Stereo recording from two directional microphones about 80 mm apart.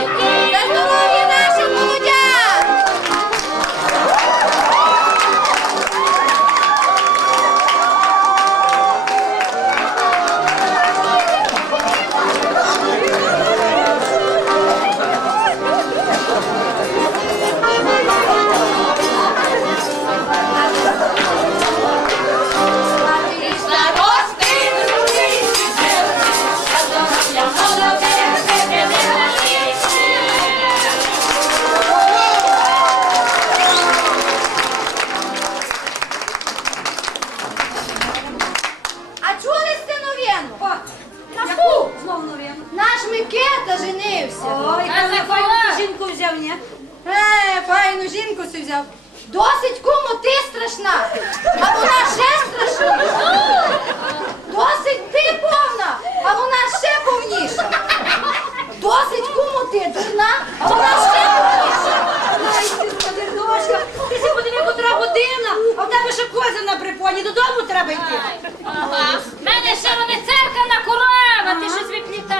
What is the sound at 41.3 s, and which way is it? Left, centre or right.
Music, left.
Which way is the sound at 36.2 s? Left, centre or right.
Centre.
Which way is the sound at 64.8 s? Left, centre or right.
Centre.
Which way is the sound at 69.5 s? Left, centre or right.
Right.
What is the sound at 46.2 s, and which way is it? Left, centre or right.
A woman's voice, left.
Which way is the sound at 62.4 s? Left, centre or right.
Centre.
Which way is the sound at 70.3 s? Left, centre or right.
Centre.